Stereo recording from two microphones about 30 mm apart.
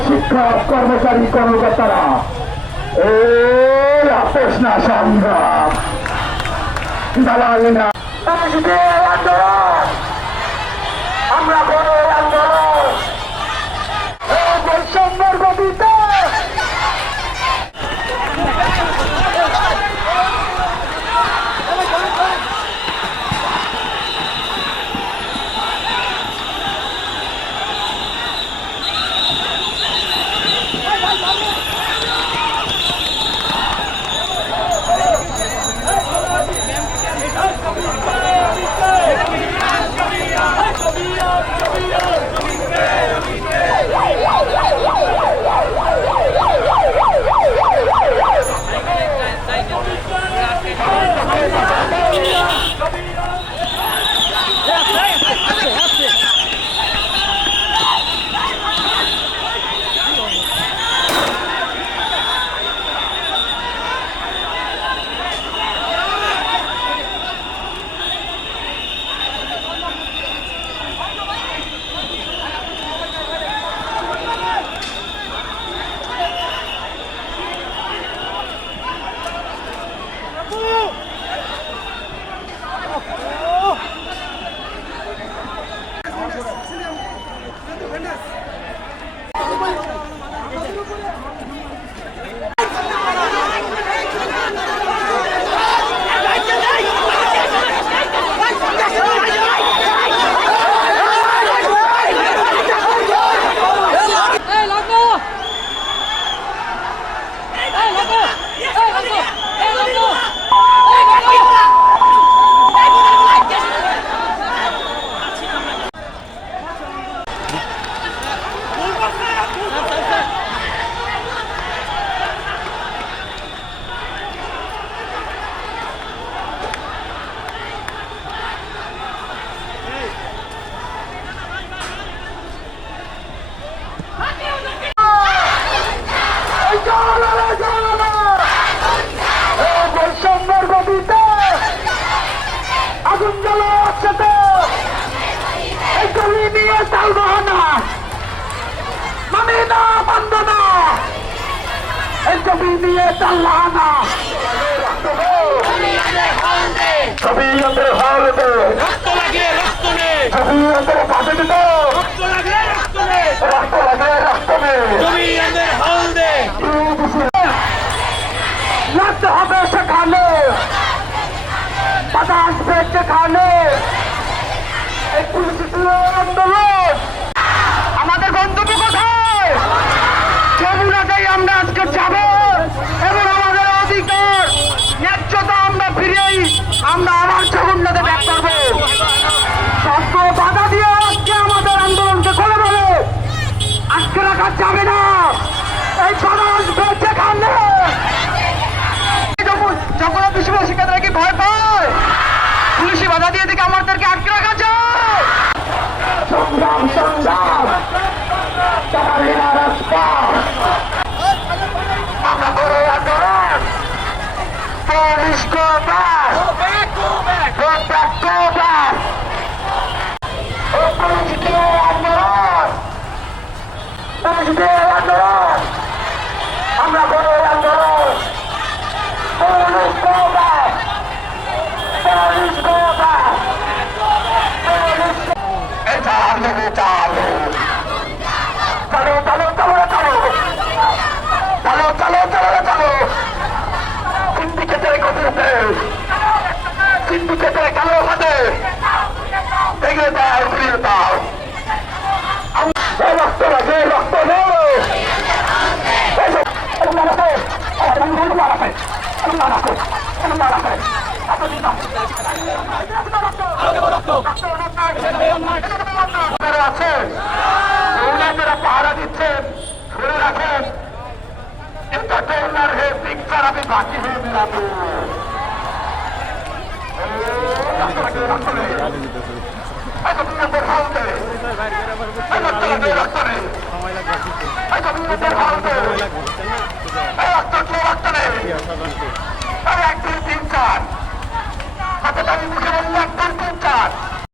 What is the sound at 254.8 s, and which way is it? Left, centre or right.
Crowd, centre.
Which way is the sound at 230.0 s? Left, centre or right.
Right.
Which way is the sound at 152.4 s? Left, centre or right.
Right.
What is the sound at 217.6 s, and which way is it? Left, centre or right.
Music, left.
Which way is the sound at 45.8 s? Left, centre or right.
Left.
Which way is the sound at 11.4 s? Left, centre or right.
Right.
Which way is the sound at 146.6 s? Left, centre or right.
Right.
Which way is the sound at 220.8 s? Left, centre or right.
Centre.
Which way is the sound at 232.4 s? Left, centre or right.
Right.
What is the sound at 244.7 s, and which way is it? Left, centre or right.
Vehicle, right.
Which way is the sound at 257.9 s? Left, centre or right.
Right.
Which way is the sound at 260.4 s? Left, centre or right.
Right.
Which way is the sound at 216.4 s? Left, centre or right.
Right.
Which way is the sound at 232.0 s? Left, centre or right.
Right.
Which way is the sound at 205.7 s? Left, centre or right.
Left.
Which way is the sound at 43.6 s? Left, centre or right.
Left.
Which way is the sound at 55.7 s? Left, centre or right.
Left.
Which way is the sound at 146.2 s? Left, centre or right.
Right.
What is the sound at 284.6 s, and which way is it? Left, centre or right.
Chatter, centre.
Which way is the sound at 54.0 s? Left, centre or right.
Left.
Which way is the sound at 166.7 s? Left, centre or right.
Centre.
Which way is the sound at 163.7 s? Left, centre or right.
Right.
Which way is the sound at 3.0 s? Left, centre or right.
Left.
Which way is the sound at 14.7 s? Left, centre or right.
Right.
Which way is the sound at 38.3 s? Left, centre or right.
Right.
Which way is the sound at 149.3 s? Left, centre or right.
Right.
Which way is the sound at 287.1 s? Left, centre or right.
Centre.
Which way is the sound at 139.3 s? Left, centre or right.
Left.